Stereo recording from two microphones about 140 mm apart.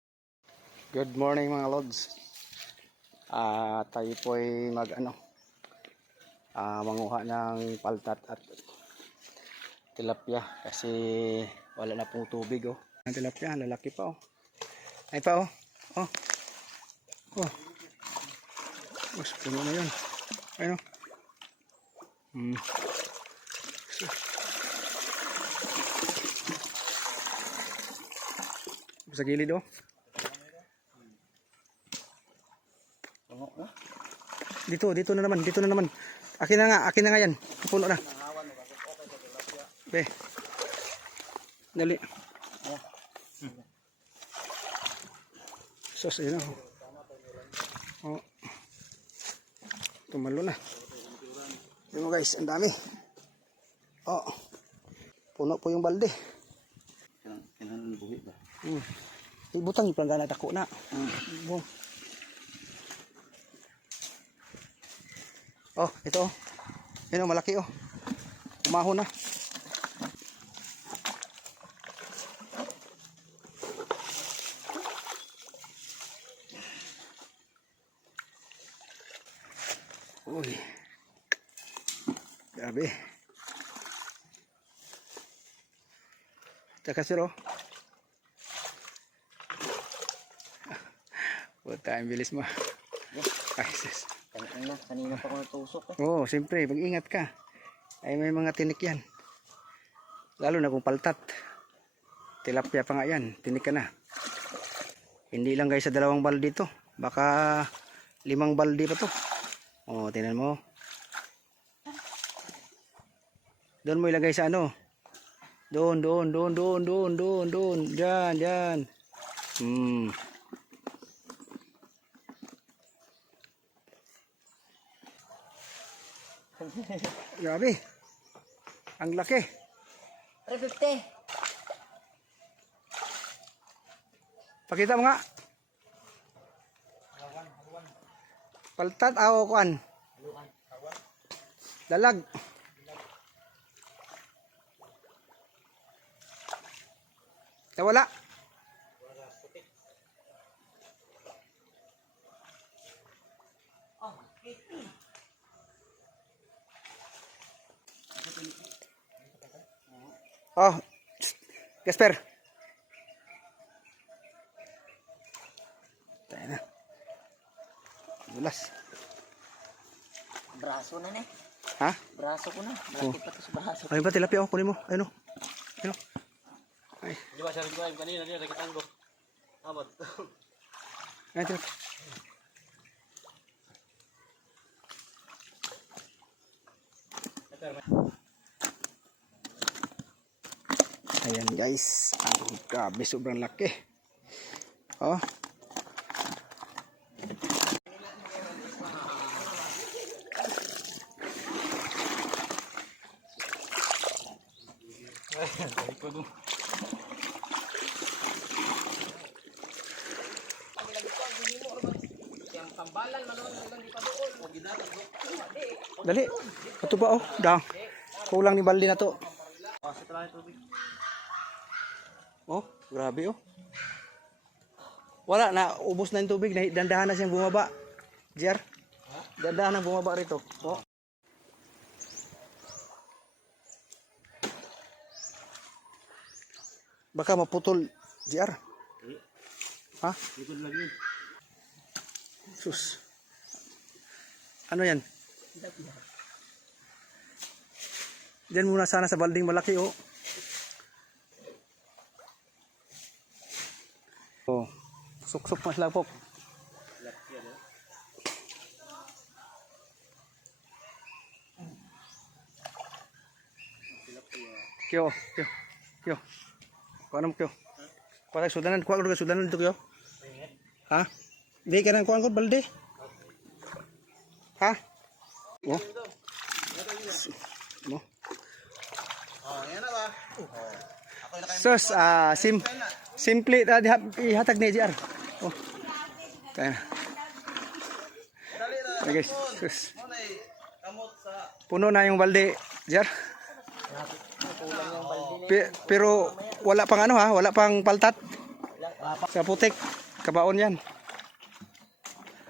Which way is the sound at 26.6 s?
30° right (ahead or behind).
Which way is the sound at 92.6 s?
10° left (ahead or behind).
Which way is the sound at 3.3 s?
35° left (ahead or behind).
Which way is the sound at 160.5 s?
20° left (ahead or behind).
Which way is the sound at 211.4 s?
90° right.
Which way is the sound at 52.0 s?
30° left (ahead or behind).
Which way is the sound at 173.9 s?
15° left (ahead or behind).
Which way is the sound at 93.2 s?
5° right (ahead or behind).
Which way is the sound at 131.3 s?
40° right (ahead or behind).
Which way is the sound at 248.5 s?
20° left (ahead or behind).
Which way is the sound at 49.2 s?
80° right.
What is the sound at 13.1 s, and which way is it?
Speech, centre (ahead or behind).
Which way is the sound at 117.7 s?
25° right (ahead or behind).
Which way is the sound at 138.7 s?
25° right (ahead or behind).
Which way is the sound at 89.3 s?
10° left (ahead or behind).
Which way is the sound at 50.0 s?
20° left (ahead or behind).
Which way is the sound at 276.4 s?
5° right (ahead or behind).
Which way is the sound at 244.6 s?
5° left (ahead or behind).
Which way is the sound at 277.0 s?
20° left (ahead or behind).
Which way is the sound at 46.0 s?
40° left (ahead or behind).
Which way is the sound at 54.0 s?
35° left (ahead or behind).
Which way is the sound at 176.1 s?
90° right.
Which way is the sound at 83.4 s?
25° right (ahead or behind).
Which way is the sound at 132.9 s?
35° right (ahead or behind).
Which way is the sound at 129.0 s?
15° right (ahead or behind).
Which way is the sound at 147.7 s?
25° right (ahead or behind).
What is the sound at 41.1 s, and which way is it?
Splash, 20° right (ahead or behind).